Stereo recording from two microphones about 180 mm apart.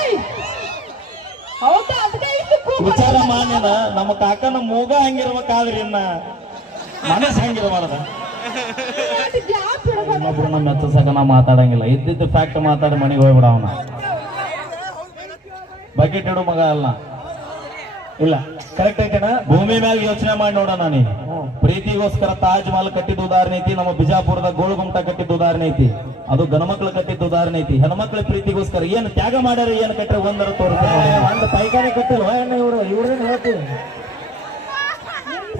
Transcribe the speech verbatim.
ವಿಚಾರ ಮಾನ್ಯನ ನಮ್ಮ ಕಾಕನ ಮೂಗ ಹಂಗಿರ್ಬೇಕಾದ್ರಿ ಇನ್ನ ಮನಸ್ಸು ಹಂಗಿರಬಾರ್ದ. ಇನ್ನೊಬ್ರನ್ನ ಮೆಚ್ಚಸಕ ನಾ ಮಾತಾಡಂಗಿಲ್ಲ. ಇದ್ದಿದ್ದು ಫ್ಯಾಕ್ಟ್ ಮಾತಾಡಿ ಮನೆಗೆ ಹೋಗ್ಬಿಡ. ಅವನ ಬಕೆಟ್ ಇಡು ಮಗ ಅಲ್ಲ. ಇಲ್ಲ ಕರೆಕ್ಟ್ ಐತೆನ. ಭೂಮಿ ಮ್ಯಾಗ ಯೋಚನೆ ಮಾಡಿ ನೋಡೋಣ. ನೀನು ಪ್ರೀತಿಗೋಸ್ಕರ ತಾಜ್ ಮಹಲ್ ಕಟ್ಟಿದ ಉದಾಹರಣೆ ಐತಿ. ನಮ್ಮ ಬಿಜಾಪುರದ ಗೋಳಗುಮಟ ಕಟ್ಟಿದ ಉದಾಹರಣೆ ಐತಿ. ಅದು ಗಣಮಕ್ಳು ಕಟ್ಟಿದ ಉದಾಹರಣೆ ಐತಿ. ಹೆಣ್ಮಕ್ಳ ಪ್ರೀತಿಗೋಸ್ಕರ ಏನ್ ತ್ಯಾಗ ಮಾಡ್ಯಾರ, ಏನ್ ಕಟ್ಟರೆ ಒಂದರ ತೋರಿಸ್ತಾರೆ. ಒಂದು ಪೈಖಾನೆ ಕಟ್ಟಿಲ್ವ ಇವರು ಇವ್ರೇನು ಹೇಳ್ತೀವಿ.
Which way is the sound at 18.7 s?
35° right (ahead or behind).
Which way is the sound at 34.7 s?
15° left (ahead or behind).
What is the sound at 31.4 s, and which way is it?
A man's voice, 40° right (ahead or behind).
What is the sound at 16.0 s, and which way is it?
Speech, 35° right (ahead or behind).